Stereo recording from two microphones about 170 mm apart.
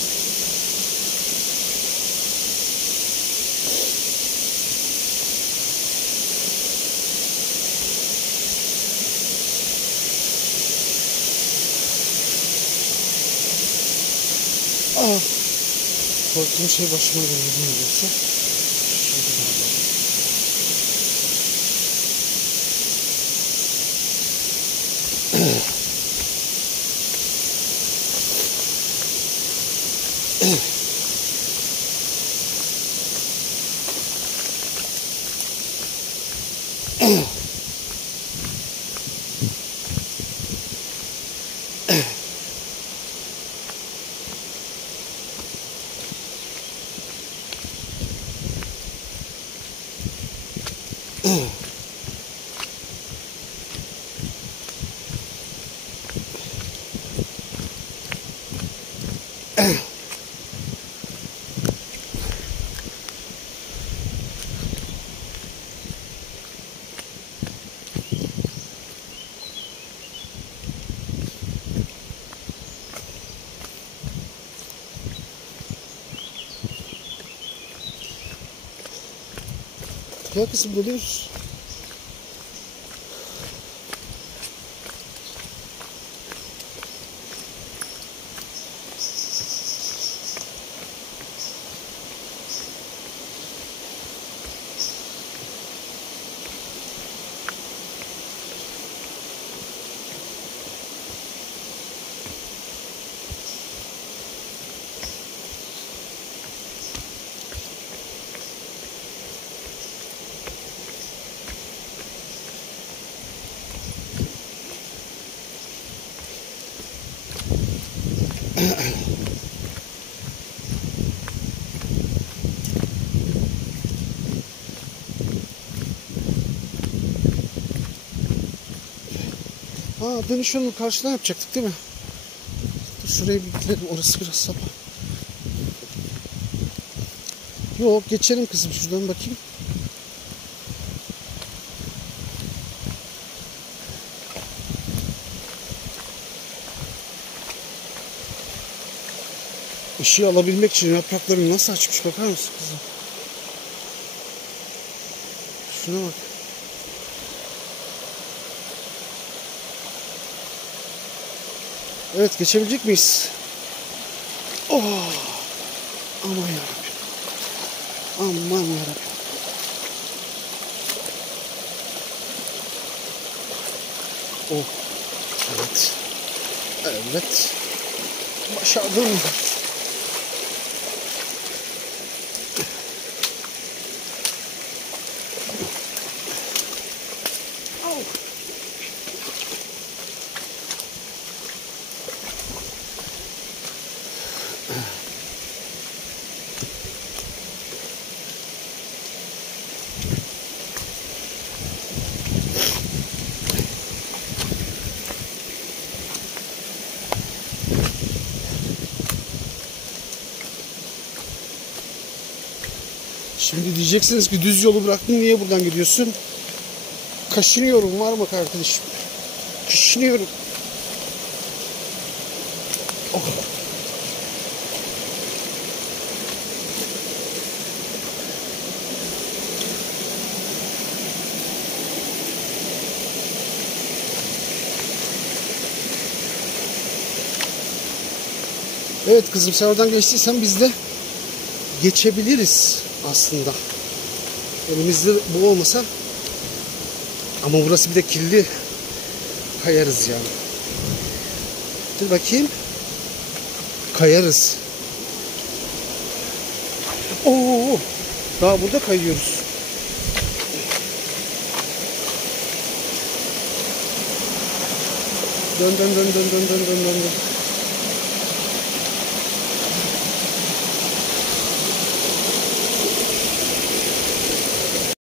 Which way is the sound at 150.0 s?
40° left (ahead or behind).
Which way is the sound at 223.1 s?
40° left (ahead or behind).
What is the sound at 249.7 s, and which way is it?
Speech, 75° left (ahead or behind).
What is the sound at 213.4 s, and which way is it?
Speech, 30° left (ahead or behind).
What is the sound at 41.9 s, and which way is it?
Throat clearing, 5° left (ahead or behind).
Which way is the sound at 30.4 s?
25° left (ahead or behind).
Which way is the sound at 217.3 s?
25° left (ahead or behind).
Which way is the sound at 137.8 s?
30° left (ahead or behind).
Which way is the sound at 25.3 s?
50° left (ahead or behind).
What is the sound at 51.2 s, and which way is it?
Speech, 30° left (ahead or behind).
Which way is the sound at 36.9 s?
30° left (ahead or behind).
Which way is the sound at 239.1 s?
30° left (ahead or behind).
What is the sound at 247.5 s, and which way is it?
Speech, 50° left (ahead or behind).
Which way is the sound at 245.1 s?
40° left (ahead or behind).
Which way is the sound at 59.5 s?
15° left (ahead or behind).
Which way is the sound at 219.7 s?
40° left (ahead or behind).